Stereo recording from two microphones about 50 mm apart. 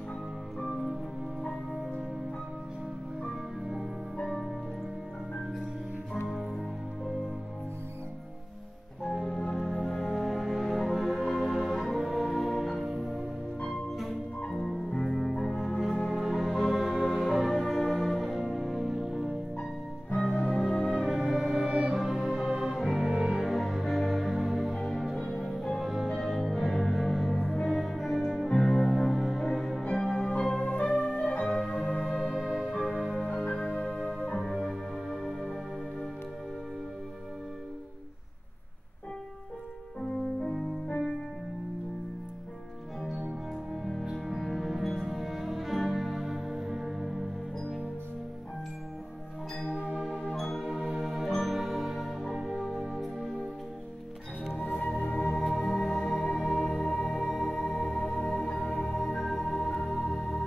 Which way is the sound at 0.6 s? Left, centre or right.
Centre.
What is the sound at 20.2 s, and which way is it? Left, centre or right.
Music, centre.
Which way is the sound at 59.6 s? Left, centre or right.
Centre.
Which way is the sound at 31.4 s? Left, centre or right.
Centre.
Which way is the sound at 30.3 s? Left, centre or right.
Left.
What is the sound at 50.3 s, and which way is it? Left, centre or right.
Music, centre.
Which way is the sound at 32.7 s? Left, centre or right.
Centre.